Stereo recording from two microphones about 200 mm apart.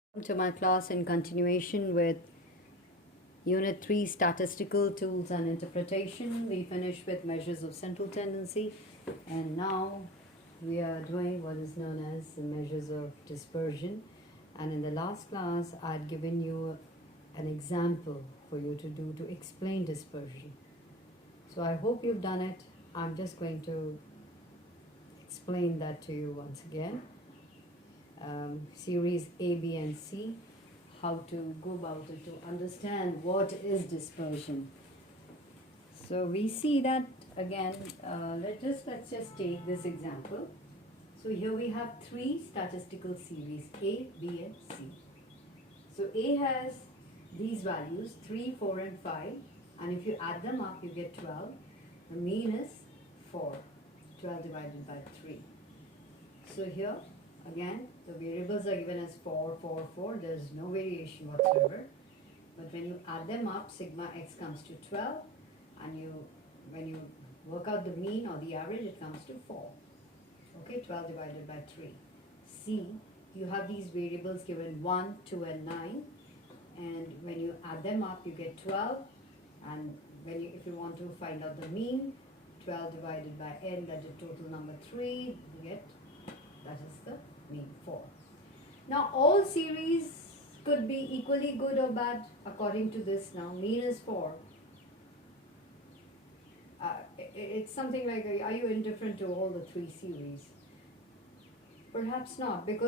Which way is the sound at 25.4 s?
25° left (ahead or behind).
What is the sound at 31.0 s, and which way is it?
Speech, 30° left (ahead or behind).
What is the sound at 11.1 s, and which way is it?
Speech, 15° left (ahead or behind).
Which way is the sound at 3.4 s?
45° left (ahead or behind).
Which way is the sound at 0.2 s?
40° left (ahead or behind).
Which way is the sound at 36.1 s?
30° left (ahead or behind).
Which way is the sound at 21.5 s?
20° left (ahead or behind).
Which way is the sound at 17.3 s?
20° left (ahead or behind).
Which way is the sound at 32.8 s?
35° left (ahead or behind).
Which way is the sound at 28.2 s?
25° left (ahead or behind).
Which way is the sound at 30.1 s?
70° left (ahead or behind).